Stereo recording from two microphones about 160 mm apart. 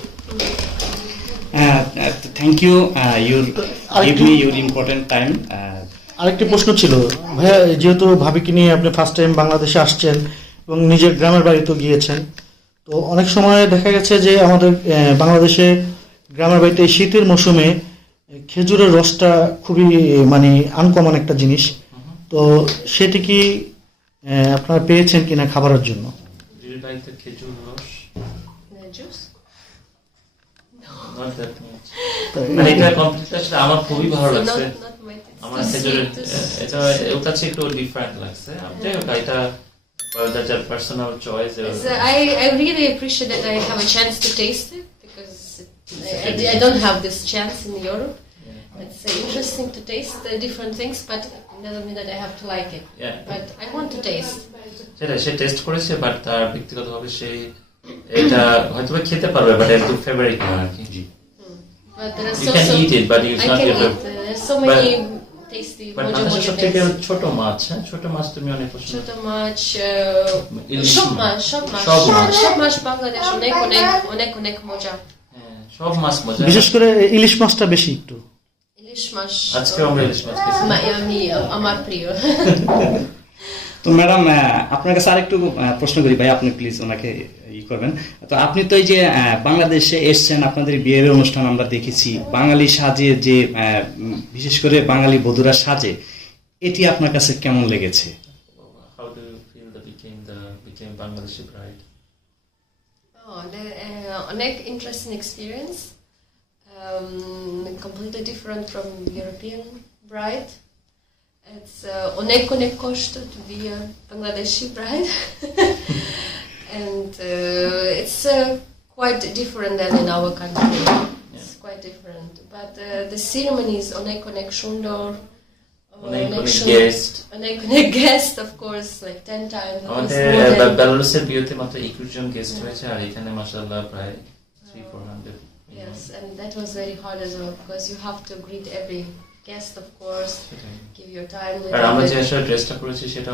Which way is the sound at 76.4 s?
10° left (ahead or behind).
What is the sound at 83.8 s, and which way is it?
Speech, 50° left (ahead or behind).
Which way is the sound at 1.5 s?
45° left (ahead or behind).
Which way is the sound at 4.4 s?
50° left (ahead or behind).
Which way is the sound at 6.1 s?
Centre (ahead or behind).